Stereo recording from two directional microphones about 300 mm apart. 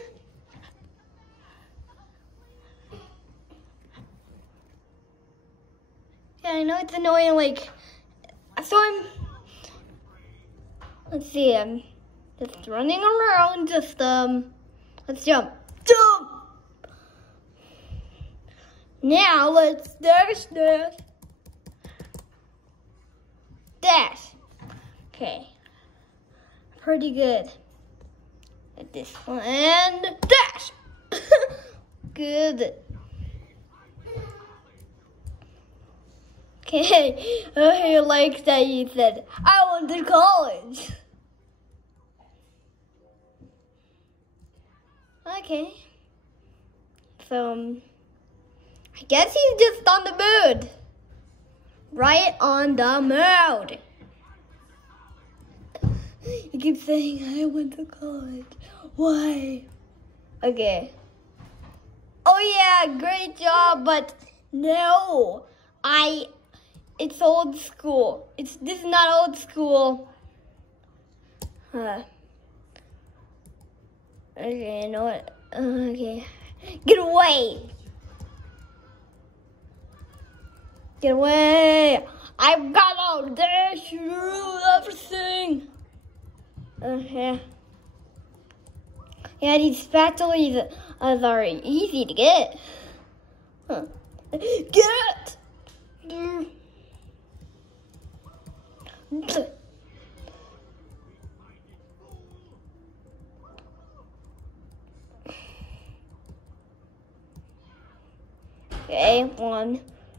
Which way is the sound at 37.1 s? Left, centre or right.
Centre.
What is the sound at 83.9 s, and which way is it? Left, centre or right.
A woman's voice, centre.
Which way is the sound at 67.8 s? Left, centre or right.
Right.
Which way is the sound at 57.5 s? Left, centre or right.
Centre.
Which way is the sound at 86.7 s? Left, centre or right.
Centre.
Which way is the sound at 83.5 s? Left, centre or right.
Right.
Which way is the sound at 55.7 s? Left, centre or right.
Centre.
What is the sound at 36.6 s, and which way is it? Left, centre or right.
A child's voice, right.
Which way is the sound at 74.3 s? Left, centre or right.
Centre.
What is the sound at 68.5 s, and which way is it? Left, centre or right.
Child singing, right.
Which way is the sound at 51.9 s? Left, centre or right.
Centre.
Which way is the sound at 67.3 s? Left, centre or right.
Right.